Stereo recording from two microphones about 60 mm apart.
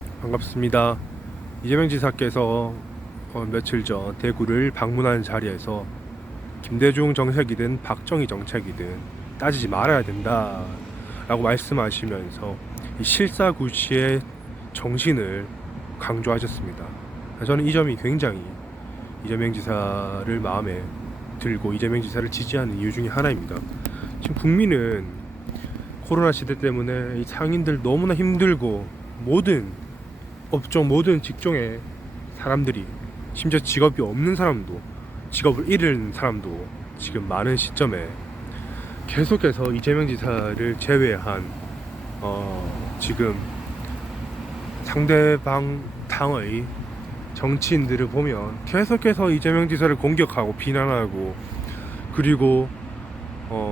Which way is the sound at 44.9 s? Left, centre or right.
Left.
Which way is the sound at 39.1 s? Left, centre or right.
Centre.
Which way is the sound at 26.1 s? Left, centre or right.
Left.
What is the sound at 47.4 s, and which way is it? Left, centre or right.
Speech, left.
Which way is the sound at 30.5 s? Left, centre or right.
Left.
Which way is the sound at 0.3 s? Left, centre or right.
Left.